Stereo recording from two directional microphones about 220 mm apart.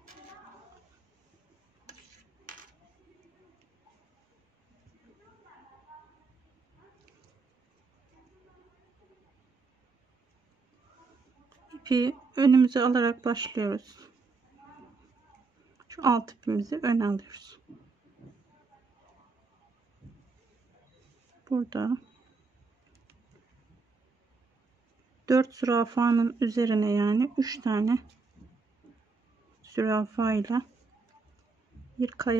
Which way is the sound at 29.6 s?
15° right (ahead or behind).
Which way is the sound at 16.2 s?
15° right (ahead or behind).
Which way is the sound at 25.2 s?
15° right (ahead or behind).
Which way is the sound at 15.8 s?
15° right (ahead or behind).